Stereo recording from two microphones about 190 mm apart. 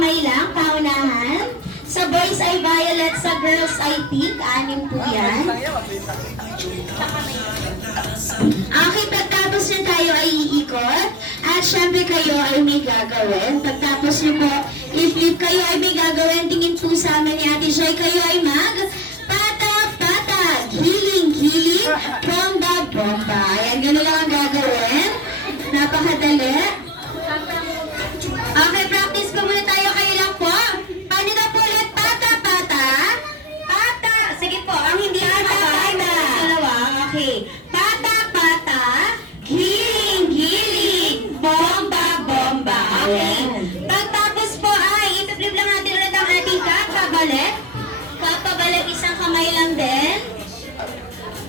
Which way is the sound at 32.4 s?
65° right (ahead or behind).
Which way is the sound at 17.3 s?
65° right (ahead or behind).